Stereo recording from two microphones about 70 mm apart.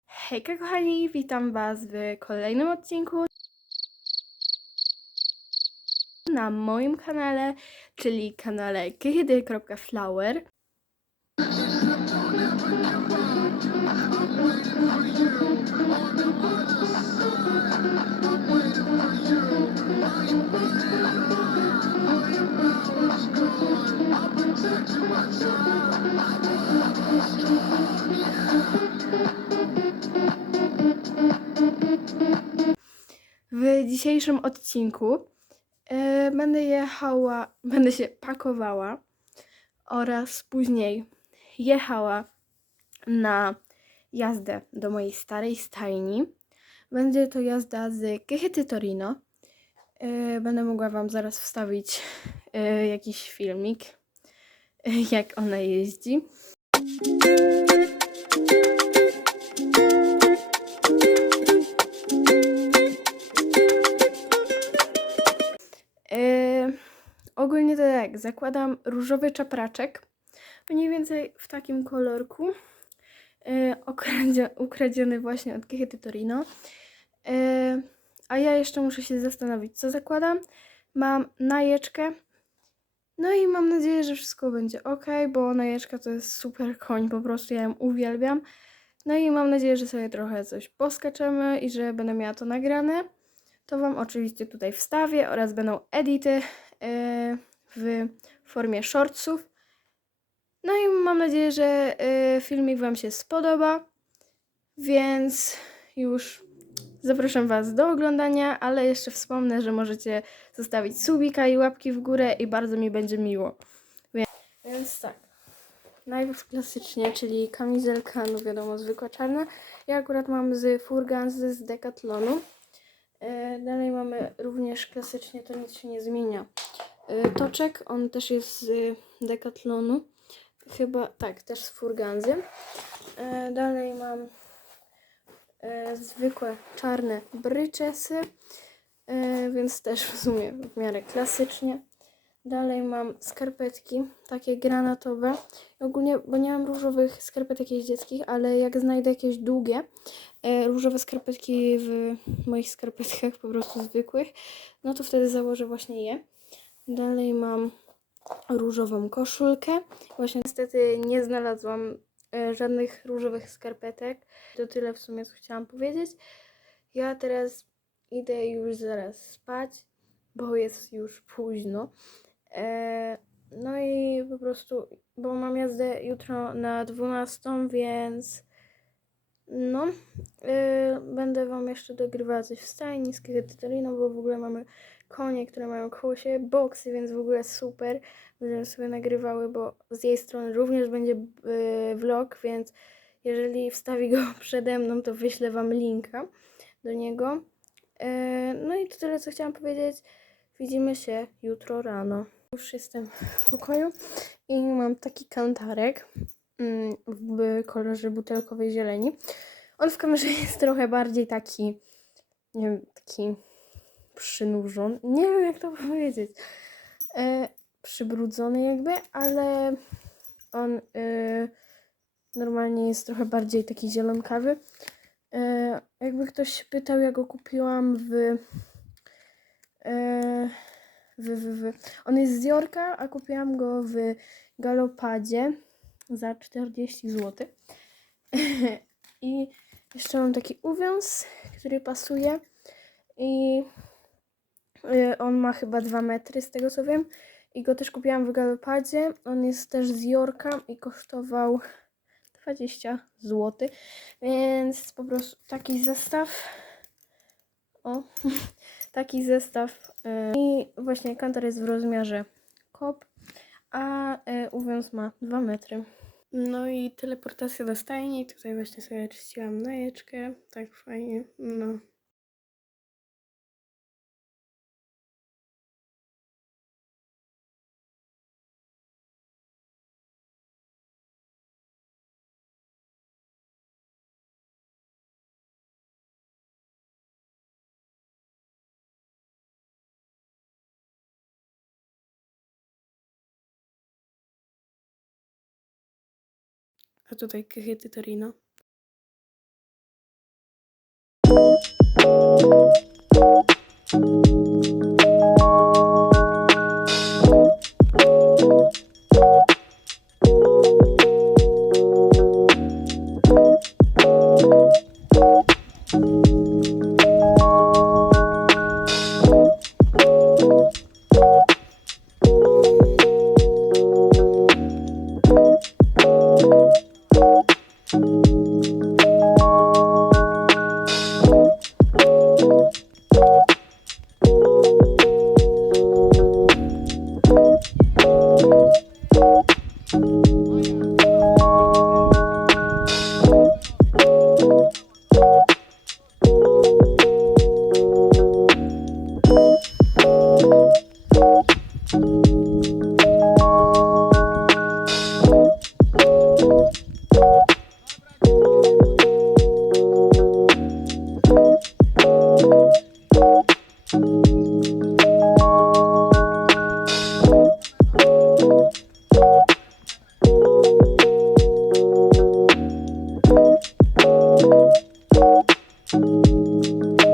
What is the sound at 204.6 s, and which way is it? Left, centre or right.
Speech, left.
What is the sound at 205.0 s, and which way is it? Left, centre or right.
Speech, left.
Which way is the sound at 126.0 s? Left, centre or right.
Left.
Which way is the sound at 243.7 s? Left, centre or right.
Left.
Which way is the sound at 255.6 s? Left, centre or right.
Left.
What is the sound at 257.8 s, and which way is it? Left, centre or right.
Speech, centre.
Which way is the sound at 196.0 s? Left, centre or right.
Left.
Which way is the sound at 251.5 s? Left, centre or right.
Left.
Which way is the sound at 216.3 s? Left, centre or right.
Left.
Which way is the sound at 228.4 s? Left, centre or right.
Left.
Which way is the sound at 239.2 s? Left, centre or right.
Left.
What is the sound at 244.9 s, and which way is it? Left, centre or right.
Speech, left.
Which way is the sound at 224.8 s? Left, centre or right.
Left.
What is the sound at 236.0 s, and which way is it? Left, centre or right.
Speech, left.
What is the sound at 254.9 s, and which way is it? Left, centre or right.
Speech, centre.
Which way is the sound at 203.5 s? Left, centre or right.
Left.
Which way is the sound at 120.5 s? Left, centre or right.
Left.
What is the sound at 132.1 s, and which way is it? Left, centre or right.
Speech, left.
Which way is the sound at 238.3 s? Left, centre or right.
Left.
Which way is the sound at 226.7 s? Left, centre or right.
Left.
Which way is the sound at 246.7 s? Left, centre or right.
Left.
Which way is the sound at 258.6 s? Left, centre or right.
Left.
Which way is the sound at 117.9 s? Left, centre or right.
Left.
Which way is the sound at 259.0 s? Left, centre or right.
Left.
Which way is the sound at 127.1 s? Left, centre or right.
Left.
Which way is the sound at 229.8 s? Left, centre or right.
Left.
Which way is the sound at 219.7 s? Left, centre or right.
Left.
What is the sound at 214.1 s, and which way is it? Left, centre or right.
A woman's voice, left.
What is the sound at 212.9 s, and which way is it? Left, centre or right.
Speech, left.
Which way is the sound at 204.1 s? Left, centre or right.
Left.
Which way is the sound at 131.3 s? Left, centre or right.
Left.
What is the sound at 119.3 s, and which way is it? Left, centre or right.
Speech, left.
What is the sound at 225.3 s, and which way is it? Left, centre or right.
Speech, left.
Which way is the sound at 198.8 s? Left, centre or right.
Left.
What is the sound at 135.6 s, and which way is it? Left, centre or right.
Speech, left.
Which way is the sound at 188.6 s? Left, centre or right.
Left.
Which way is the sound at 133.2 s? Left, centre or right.
Centre.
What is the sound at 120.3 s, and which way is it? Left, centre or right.
Speech, left.